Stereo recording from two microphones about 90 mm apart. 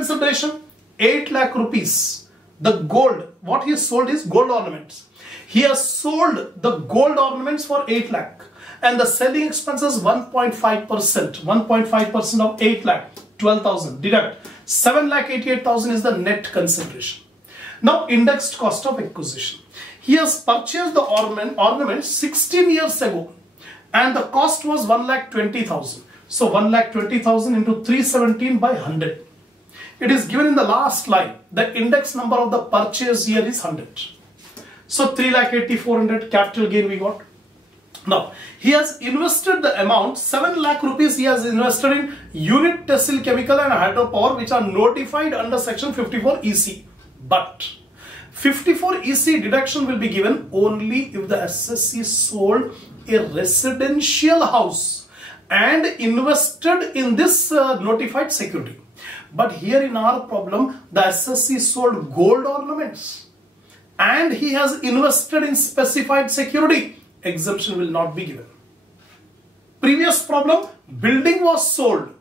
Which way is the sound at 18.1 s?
10° right (ahead or behind).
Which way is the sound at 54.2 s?
10° right (ahead or behind).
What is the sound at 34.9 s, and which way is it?
Speech, centre (ahead or behind).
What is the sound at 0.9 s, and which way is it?
Speech, 10° right (ahead or behind).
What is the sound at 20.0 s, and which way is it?
Speech, 15° right (ahead or behind).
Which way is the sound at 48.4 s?
15° right (ahead or behind).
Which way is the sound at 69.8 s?
15° right (ahead or behind).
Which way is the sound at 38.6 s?
15° right (ahead or behind).